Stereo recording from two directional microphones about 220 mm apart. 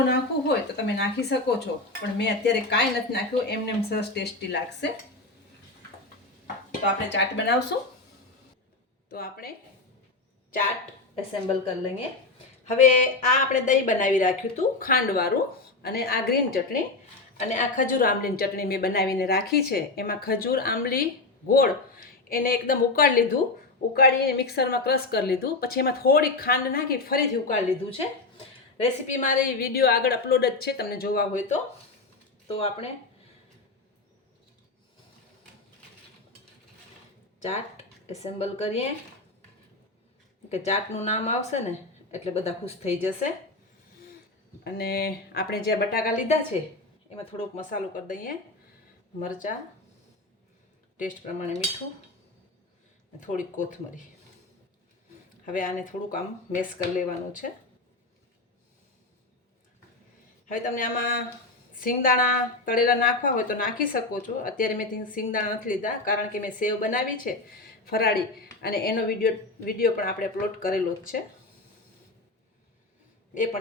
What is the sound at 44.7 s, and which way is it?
Speech, 45° left (ahead or behind).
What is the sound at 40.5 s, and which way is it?
A woman's voice, 30° left (ahead or behind).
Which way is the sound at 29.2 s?
35° left (ahead or behind).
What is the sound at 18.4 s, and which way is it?
A woman's voice, 45° left (ahead or behind).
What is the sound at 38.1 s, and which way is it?
A woman's voice, 25° left (ahead or behind).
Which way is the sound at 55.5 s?
40° left (ahead or behind).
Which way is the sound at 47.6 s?
40° left (ahead or behind).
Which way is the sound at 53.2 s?
35° left (ahead or behind).